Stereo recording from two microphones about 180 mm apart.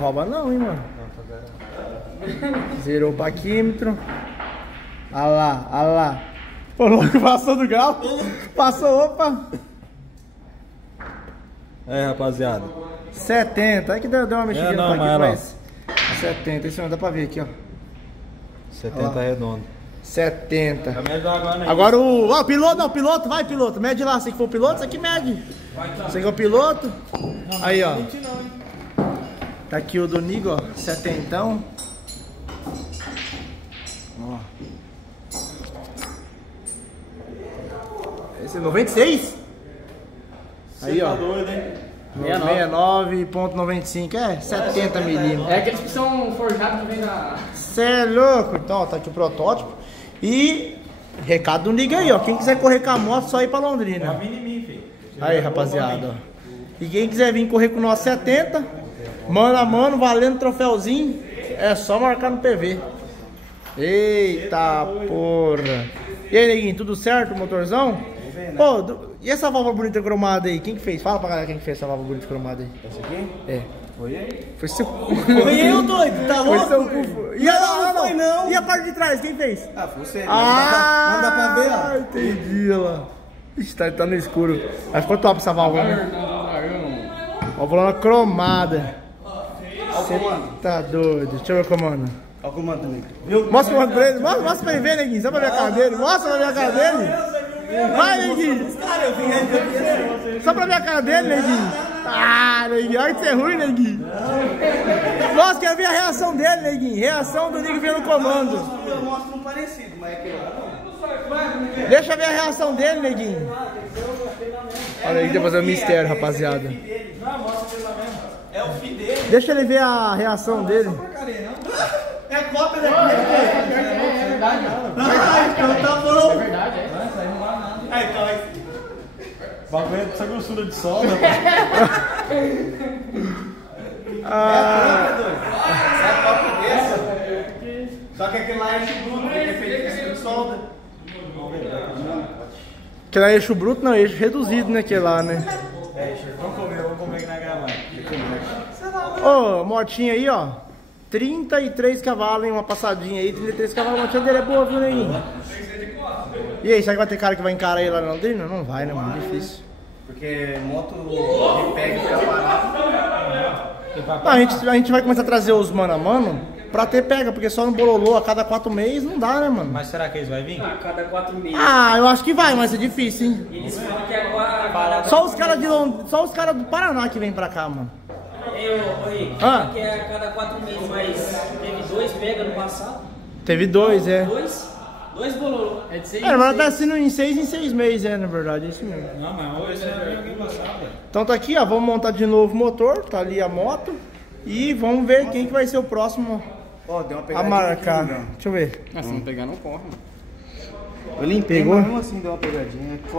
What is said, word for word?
Rouba não, hein, mano. Zerou o paquímetro. Olha lá, olha lá. Ô, louco, passou do grau. Passou, opa. É, rapaziada. setenta. Aí que deu, deu uma mexidinha é, no paquímetro, mas... setenta. Isso não dá pra ver aqui, ó. setenta redondo. setenta. Agora o... Ó, o piloto, não, piloto, vai, piloto. Mede lá, se for o piloto, isso aqui mede. Você que é o piloto. Aí, ó. Tá aqui o do Nigo, ó, setentão. Ó. Esse é noventa e seis? Aí, ó. Tá doido, hein? sessenta e nove ponto noventa e cinco, é setenta milímetros. É aqueles que são forjados que vem da... Cê é louco. Então, ó, tá aqui o protótipo. E recado do Nigo aí, ó. Quem quiser correr com a moto, só ir pra Londrina. Aí, rapaziada, ó. E quem quiser vir correr com o nosso setenta, mano a mano, valendo troféuzinho, é só marcar no P V. Eita porra. E aí, neguinho, tudo certo, motorzão? Pô, do... e essa válvula bonita cromada aí? Quem que fez? Fala pra galera quem que fez essa válvula bonita cromada aí. Essa aqui? É. Foi ele? Foi seu cu. Foi eu, doido, tá louco? Foi seu cu. E a, não, não, não, foi não. E a parte de trás, quem fez? Ah, foi você. Ah, não dá pra ver, ó. Entendi, olha lá. Ixi, tá, tá no escuro. Mas ficou top essa válvula, né? Válvula cromada. Você tá doido. Deixa eu ver o comando. Olha o comando também. Mostra o comando pra ele. Mostra, mostra pra ele ver, neguinho. Só pra ver a cara dele. Mostra pra ver a cara dele. Vai, neguinho. Só pra ver a cara dele, neguinho. Ah, neguinho. Olha que você é ruim, neguinho. Nossa, quero ver a reação dele, neguinho. Reação do Nigo vendo o comando. Eu mostro um parecido, mas é que não. Deixa eu ver a reação dele, neguinho. Olha aí, depois é um mistério, rapaziada. Não, mostra pela mesma. É o filho dele. Deixa ele ver a reação dele. É cópia daqui. É verdade. Então tá bom. É verdade, é. Não, isso aí não vai nada. Aí, então é isso. Bagulho essa grossura de solda. Ah. É cópia desse. Só que aquele lá é eixo bruto, porque é feito de solda. Aquele lá é eixo bruto, não, eixo reduzido, né? Aquele lá, né? É, vamos comer, vamos comer aqui na gravata. Ô, motinha aí, ó. trinta e três cavalos, hein? Uma passadinha aí, trinta e três cavalos. A motinha dele é boa, viu, Neguinho? E aí, será que vai ter cara que vai encarar aí lá na Londrina? Não vai, né, mano? Difícil. Porque moto de pega e fica parado. Não, a gente, a gente vai começar a trazer os mano a mano pra ter pega, porque só no bololô a cada quatro meses não dá, né, mano? Mas será que eles vão vir? A cada quatro meses. Ah, eu acho que vai, mas é difícil, hein? Eles falam que agora... Só os caras de Lond... Só os caras do Paraná que vêm pra cá, mano. Eu, Rick, ah. que é a cada quatro meses, mas teve dois pega no passado. Teve dois, é. Dois? Dois bololô. É de seis É, mas tá sendo em seis em seis meses, é, na verdade, é isso mesmo. Não, mas hoje é alguém passado, velho. Então tá aqui, ó, vamos montar de novo o motor, tá ali a moto. E vamos ver quem que vai ser o próximo oh, deu uma a marcar. Aqui, deixa eu ver. Assim, hum. pegar não corre, mano. Eu limpei, mas mesmo assim deu uma pegadinha.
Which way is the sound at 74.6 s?
Centre (ahead or behind).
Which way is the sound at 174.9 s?
10° left (ahead or behind).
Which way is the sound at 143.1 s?
5° left (ahead or behind).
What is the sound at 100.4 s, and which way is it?
A man's voice, 5° left (ahead or behind).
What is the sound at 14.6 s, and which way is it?
Speech, 35° right (ahead or behind).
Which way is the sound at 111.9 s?
5° left (ahead or behind).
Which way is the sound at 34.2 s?
15° left (ahead or behind).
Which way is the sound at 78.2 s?
20° left (ahead or behind).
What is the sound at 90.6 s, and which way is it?
Speech, 5° left (ahead or behind).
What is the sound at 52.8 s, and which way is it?
Speech, 5° left (ahead or behind).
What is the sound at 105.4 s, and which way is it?
A man's voice, 10° left (ahead or behind).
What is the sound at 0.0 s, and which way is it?
Speech, 10° left (ahead or behind).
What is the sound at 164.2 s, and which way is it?
A man's voice, centre (ahead or behind).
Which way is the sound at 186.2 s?
Centre (ahead or behind).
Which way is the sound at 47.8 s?
5° left (ahead or behind).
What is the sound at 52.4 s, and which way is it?
A man's voice, 20° left (ahead or behind).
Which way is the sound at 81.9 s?
Centre (ahead or behind).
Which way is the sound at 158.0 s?
Centre (ahead or behind).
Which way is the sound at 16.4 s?
5° left (ahead or behind).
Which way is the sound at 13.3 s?
10° left (ahead or behind).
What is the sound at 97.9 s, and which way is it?
Speech, 5° left (ahead or behind).